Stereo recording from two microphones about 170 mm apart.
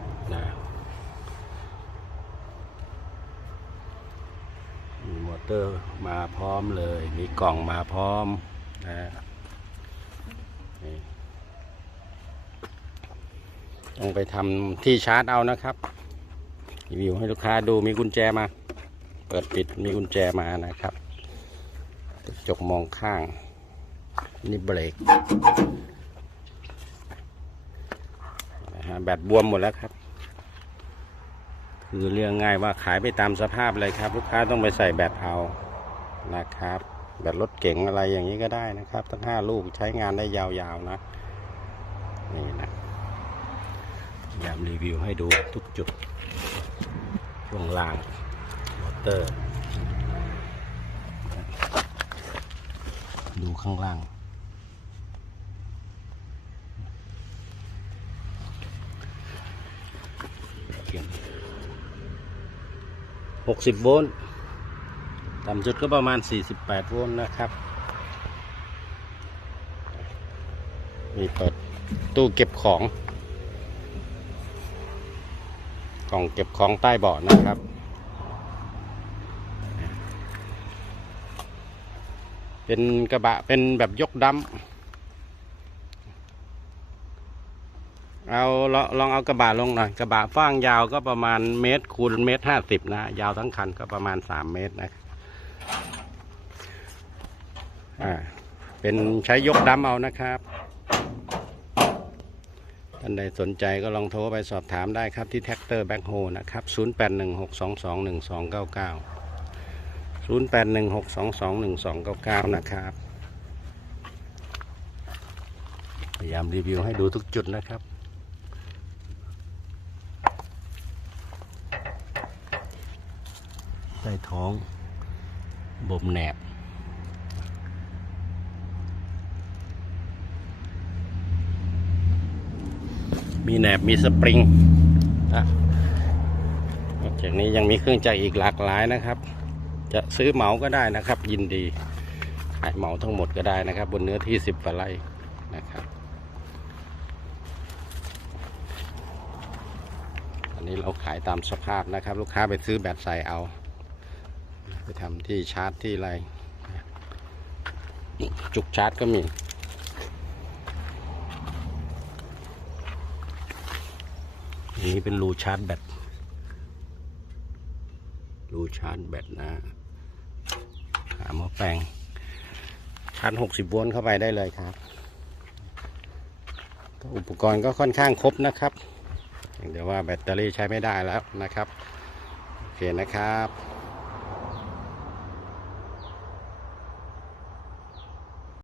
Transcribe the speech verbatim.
Nah,มีมอเตอร์มาพร้อมเลยมีกล่องมาพร้อมนะนี่ต้องไปทำที่ชาร์จเอานะครับรีวิวให้ลูกค้าดูมีกุญแจมาเปิดปิดมีกุญแจมานะครับกระจกมองข้างนี่เบรกนะฮะแบตบวมหมดแล้วครับคือเรียกง่ายว่าขายไปตามสภาพเลยครับลูกค้าต้องไปใส่แบตเอานะครับแบตรถเก๋งอะไรอย่างนี้ก็ได้นะครับทั้งห้าลูกใช้งานได้ยาวๆนะนี่นะพยายามรีวิวให้ดูทุกจุดช่วงล่างมอเตอร์ดูข้างล่างหกสิบโวลต์ต่ำสุดก็ประมาณสี่สิบแปดโวลต์นะครับมีเปิดตู้เก็บของกล่องเก็บของใต้เบาะนะครับเป็นกระบะเป็นแบบยกดัมเอาลองเอากระบะลงหน่อยกระบะฟ้างยาวก็ประมาณเมตรคูณเมตรห้าสิบนะยาวทั้งคันก็ประมาณสามเมตรนะอ่าเป็นใช้ยกดัมเอานะครับท่านใดสนใจก็ลองโทรไปสอบถามได้ครับที่แท็กเตอร์แบ็คโฮนะครับศูนย์แปดหนึ่ง หก สอง สอง หนึ่ง สอง เก้า เก้า ศูนย์แปดหนึ่ง หก สอง สอง หนึ่ง สอง เก้า เก้านะครับพยายามรีวิวให้ดูทุกจุดนะครับใต้ท้องบ่มแหนบมีแหนบมีสปริงนะนอกจากนี้ยังมีเครื่องจักรอีกหลากหลายนะครับจะซื้อเหมาก็ได้นะครับยินดีขายเหมาทั้งหมดก็ได้นะครับบนเนื้อที่สิบกว่าไร่นะครับอันนี้เราขายตามสภาพนะครับลูกค้าไปซื้อแบตใส่เอาไปทำที่ชาร์จที่อะไรจุกชาร์จก็มีนี่เป็นรูชาร์จแบตรูชาร์จแบตนะหาหม้อแปลงชาร์จหกสิบโวลต์เข้าไปได้เลยครับอุปกรณ์ก็ค่อนข้างครบนะครับเดี๋ยวว่าแบตเตอรี่ใช้ไม่ได้แล้วนะครับโอเคนะครับ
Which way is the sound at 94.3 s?
15° left (ahead or behind).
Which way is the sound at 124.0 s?
20° left (ahead or behind).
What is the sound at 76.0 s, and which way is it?
Speech, 15° left (ahead or behind).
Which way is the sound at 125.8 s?
5° left (ahead or behind).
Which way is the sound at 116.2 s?
15° left (ahead or behind).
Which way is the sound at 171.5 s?
10° left (ahead or behind).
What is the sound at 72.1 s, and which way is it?
Speech, 25° left (ahead or behind).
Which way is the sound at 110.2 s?
10° left (ahead or behind).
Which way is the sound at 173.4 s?
15° left (ahead or behind).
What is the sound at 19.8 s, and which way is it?
Speech, 10° left (ahead or behind).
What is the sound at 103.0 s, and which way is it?
Speech, centre (ahead or behind).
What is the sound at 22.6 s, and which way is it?
Speech, 20° left (ahead or behind).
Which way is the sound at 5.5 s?
5° right (ahead or behind).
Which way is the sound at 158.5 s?
35° left (ahead or behind).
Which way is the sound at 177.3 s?
15° left (ahead or behind).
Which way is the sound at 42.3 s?
15° left (ahead or behind).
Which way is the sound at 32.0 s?
10° left (ahead or behind).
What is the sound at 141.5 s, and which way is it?
Speech, 10° left (ahead or behind).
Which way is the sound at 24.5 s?
20° left (ahead or behind).